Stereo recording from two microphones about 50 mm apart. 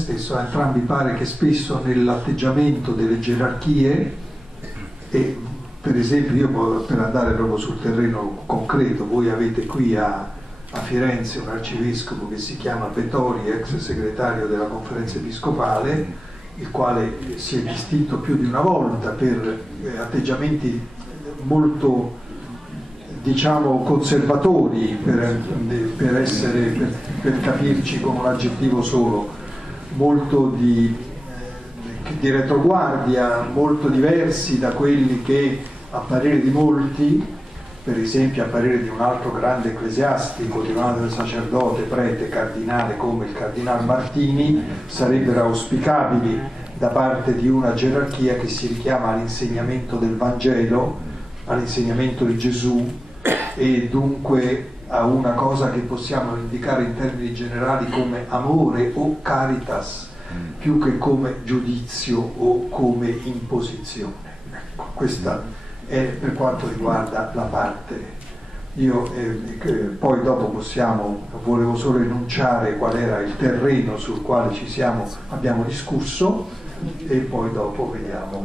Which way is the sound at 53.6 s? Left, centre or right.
Centre.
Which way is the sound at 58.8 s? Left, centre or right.
Centre.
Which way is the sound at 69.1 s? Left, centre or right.
Centre.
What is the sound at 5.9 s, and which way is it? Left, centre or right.
A man's voice, centre.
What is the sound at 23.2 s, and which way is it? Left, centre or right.
A man's voice, centre.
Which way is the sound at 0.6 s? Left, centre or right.
Centre.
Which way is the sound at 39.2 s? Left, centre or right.
Centre.